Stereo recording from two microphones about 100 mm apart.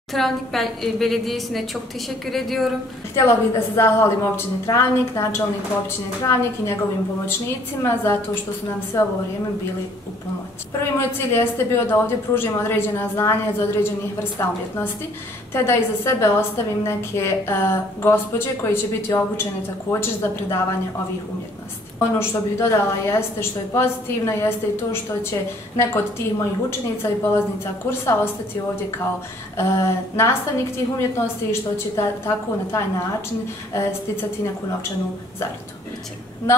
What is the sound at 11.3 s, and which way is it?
A woman's voice, 25° left (ahead or behind).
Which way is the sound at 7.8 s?
25° left (ahead or behind).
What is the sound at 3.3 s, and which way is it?
A woman's voice, 25° left (ahead or behind).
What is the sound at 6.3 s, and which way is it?
A woman's voice, 25° left (ahead or behind).